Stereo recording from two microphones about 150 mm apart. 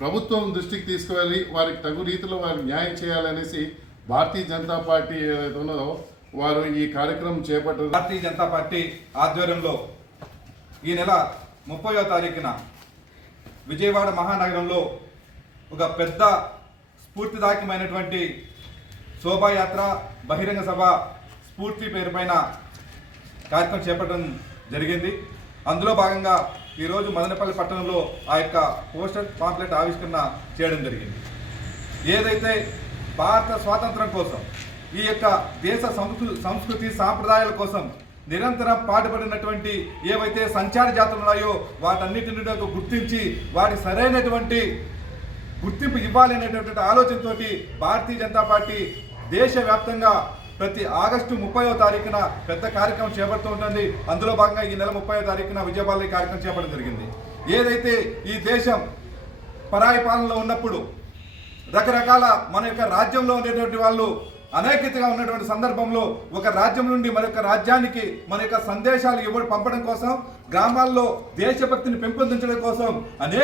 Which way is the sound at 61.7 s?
15° right (ahead or behind).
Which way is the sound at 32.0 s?
15° right (ahead or behind).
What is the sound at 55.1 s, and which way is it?
A man's voice, 15° right (ahead or behind).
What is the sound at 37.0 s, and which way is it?
A man's voice, 15° right (ahead or behind).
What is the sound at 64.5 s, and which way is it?
A man's voice, 15° right (ahead or behind).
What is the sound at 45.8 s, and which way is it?
A man's voice, 15° right (ahead or behind).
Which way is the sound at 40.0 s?
15° right (ahead or behind).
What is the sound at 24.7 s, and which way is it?
A man's voice, 15° right (ahead or behind).